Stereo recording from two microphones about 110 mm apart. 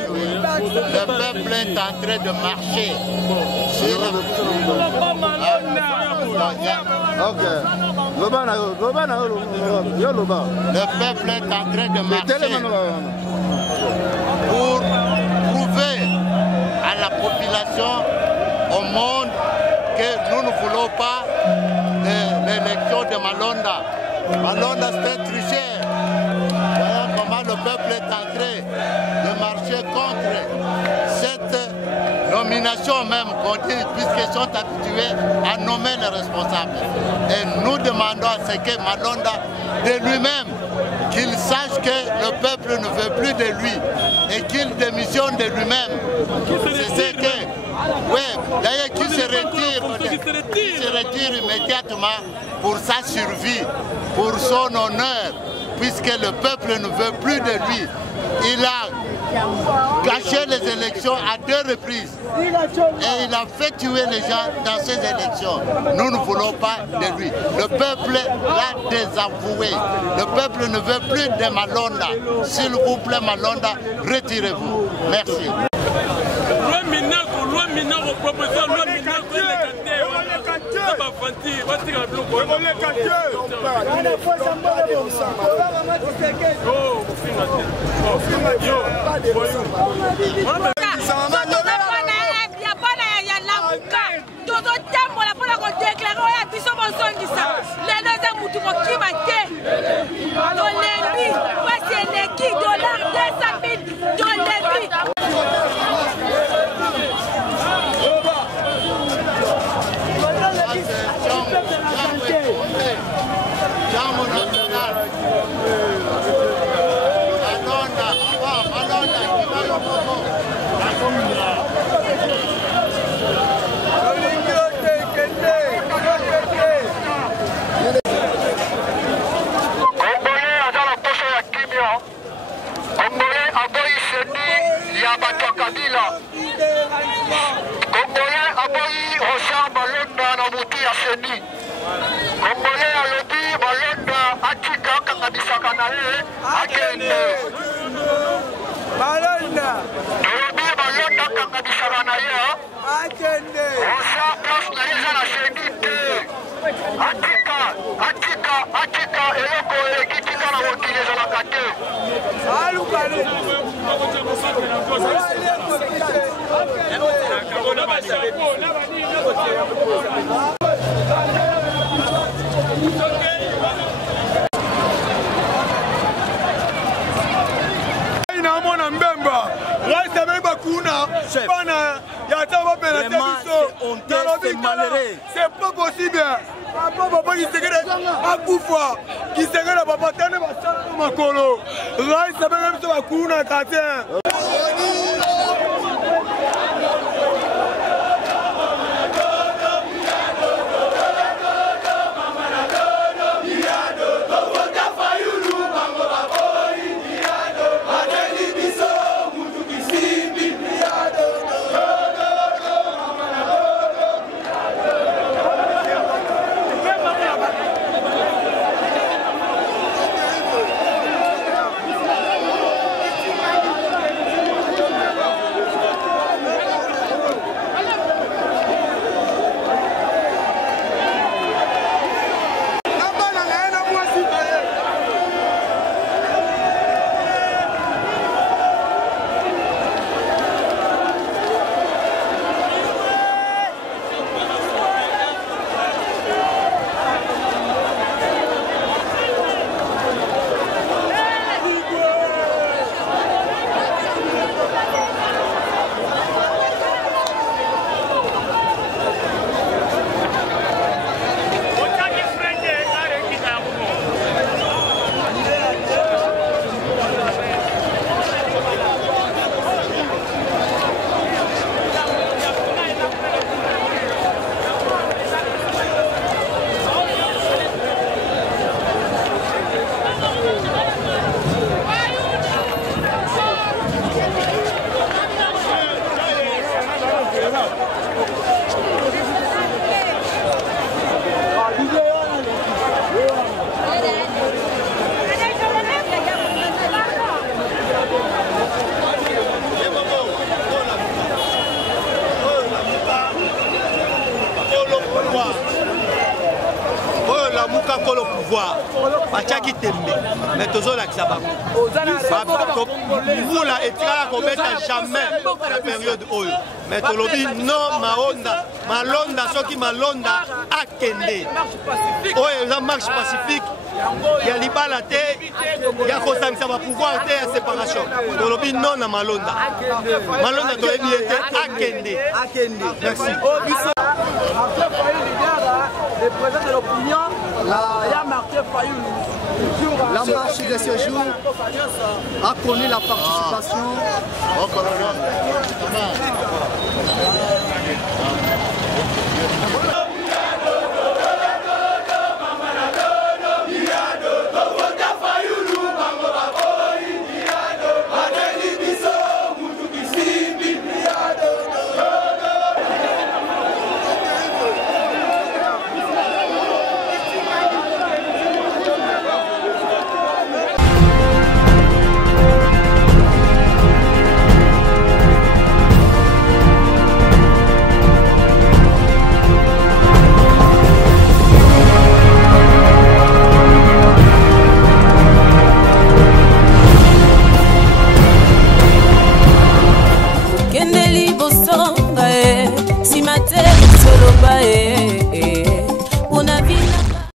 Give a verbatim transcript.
Le peuple est en train de marcher. Ok. Le peuple est en train de marcher pour prouver à la population, au monde, que nous ne voulons pas l'élection de Malonda. Malonda, c'est un tricheur. Voyons comment le peuple est en train de marcher contre cette nomination même qu'on dit, puisqu'ils sont habitués à nommer les responsables. Et nous demandons à ce que Malonda, de lui-même, qu'il sache que le peuple ne veut plus de lui et qu'il démissionne de lui-même. C'est ce que, oui, d'ailleurs, qu'il se retire, qu'il se retire immédiatement pour sa survie, pour son honneur, puisque le peuple ne veut plus de lui. Il a gâché les élections à deux reprises et il a fait tuer les gens dans ces élections. Nous ne voulons pas de lui. Le peuple l'a désavoué. Le peuple ne veut plus de Malonda. S'il vous plaît, Malonda, retirez-vous. Merci. Congolais aboyi Rochard Malonda na mutu ya seni. Congolais alobi Malonda atika kangabisaka na ye akende. Malonda alobi Malonda kangabisaka na ye akende. Rochard place na ye na seni te. Atika atika atika eloko ekitika na mokili za lakate. Alukalu. C'est pas possible. Papa qui se gagne à Koufa, qui se gagne à Papa Tane, Makolo. Rai ça même sur la Kuna Katin. le pouvoir, Bachaki Tembe, mais toujours la Xabako. Vous la étira commettre jamais la période Oyo. Mais Tolobi non Maonda, Malonda, ceux qui Malonda a Kende. Oyo, ça marche pacifique. Il y a l'Ibala, il y a un pouvoir de séparation. Tolobi non à Malonda. Malonda doit être à Kende. Merci. Le président de l'opinion, il a marqué Fayoulou. La marche de ce jour a connu la participation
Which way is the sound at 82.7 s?
35° left (ahead or behind).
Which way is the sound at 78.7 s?
25° left (ahead or behind).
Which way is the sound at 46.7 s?
5° left (ahead or behind).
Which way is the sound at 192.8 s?
5° left (ahead or behind).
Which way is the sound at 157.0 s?
20° left (ahead or behind).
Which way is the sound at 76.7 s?
15° left (ahead or behind).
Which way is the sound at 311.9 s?
25° right (ahead or behind).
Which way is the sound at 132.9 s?
Centre (ahead or behind).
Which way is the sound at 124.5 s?
10° left (ahead or behind).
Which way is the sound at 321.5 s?
15° right (ahead or behind).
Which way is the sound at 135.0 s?
5° left (ahead or behind).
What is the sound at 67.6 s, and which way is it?
A man's voice, centre (ahead or behind).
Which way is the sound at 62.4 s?
25° right (ahead or behind).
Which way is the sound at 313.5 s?
Centre (ahead or behind).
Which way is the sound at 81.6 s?
20° left (ahead or behind).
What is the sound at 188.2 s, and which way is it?
A man's voice, centre (ahead or behind).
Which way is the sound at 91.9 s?
Centre (ahead or behind).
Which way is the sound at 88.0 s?
20° left (ahead or behind).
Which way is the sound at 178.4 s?
10° right (ahead or behind).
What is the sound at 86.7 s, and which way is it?
A man's voice, 20° left (ahead or behind).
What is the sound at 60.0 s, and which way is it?
A man's voice, centre (ahead or behind).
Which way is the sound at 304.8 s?
Centre (ahead or behind).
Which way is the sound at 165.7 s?
50° left (ahead or behind).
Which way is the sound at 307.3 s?
5° right (ahead or behind).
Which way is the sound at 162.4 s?
10° left (ahead or behind).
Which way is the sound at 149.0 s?
20° left (ahead or behind).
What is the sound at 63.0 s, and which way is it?
A man's voice, centre (ahead or behind).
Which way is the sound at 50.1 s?
45° left (ahead or behind).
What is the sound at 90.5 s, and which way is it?
A man's voice, 25° left (ahead or behind).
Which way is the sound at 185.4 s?
5° right (ahead or behind).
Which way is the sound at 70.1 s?
5° right (ahead or behind).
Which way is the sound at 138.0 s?
5° left (ahead or behind).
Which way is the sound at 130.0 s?
5° right (ahead or behind).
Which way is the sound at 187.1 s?
10° right (ahead or behind).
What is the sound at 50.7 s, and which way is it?
A man's voice, 5° right (ahead or behind).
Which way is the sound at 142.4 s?
Centre (ahead or behind).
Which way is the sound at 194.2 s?
30° left (ahead or behind).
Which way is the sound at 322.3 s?
5° right (ahead or behind).